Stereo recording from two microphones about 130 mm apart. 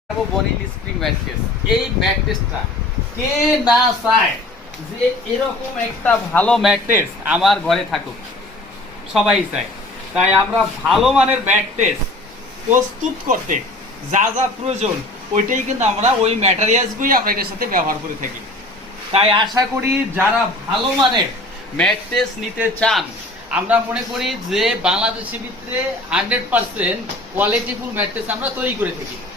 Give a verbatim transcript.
বনিল spring mattress. এই ম্যাট্রেসটা কে না চায় যে এরকম একটা ভালো ম্যাট্রেস আমার ঘরে থাকুক, সবাই চায়। তাই আমরা ভালো মানের ম্যাট্রেস প্রস্তুত করতে যা যা প্রয়োজন ওইটাই কিন্তু আমরা ওই ম্যাটেরিয়ালসগুলোই আমরা এটার সাথে ব্যবহার করে থাকি। তাই আশা করি যারা ভালো মানের ম্যাট্রেস নিতে চান, আমরা মনে করি যে বাংলাদেশের ভিতরে হান্ড্রেড পার্সেন্ট কোয়ালিটিফুল ম্যাট্রেস আমরা তৈরি করে থাকি।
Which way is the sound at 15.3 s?
75° right (ahead or behind).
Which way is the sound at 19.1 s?
45° right (ahead or behind).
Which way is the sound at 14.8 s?
60° right (ahead or behind).